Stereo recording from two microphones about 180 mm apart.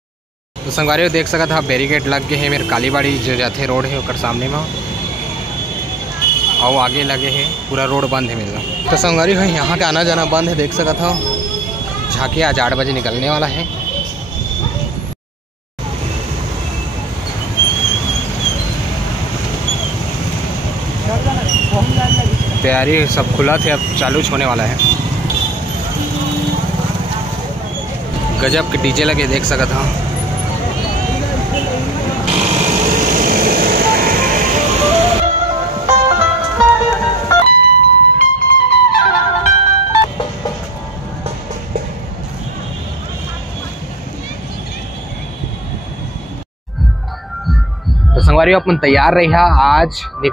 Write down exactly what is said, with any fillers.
तो संगवारी देख सकत हा बैरिकेड लग गए है मेरे कालीबाड़ी जो जाते रोड है ओकर सामने में और आगे लगे है पूरा रोड बंद है मेरा। तो संगवारी है यहाँ का आना जाना बंद है देख सकत हो। झांकी आज आठ बजे निकलने वाला है। तैयारी सब खुला थे अब चालू होने वाला है। गजब के डीजे लगे देख सकत हो। तो संगवारी अपन तैयार रही आज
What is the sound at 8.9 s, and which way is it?
Speech, centre (ahead or behind).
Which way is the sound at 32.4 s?
40° right (ahead or behind).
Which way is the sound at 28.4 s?
5° left (ahead or behind).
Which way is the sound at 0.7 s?
Centre (ahead or behind).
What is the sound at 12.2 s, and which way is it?
Speech, 5° left (ahead or behind).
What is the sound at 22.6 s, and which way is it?
Speech, 10° left (ahead or behind).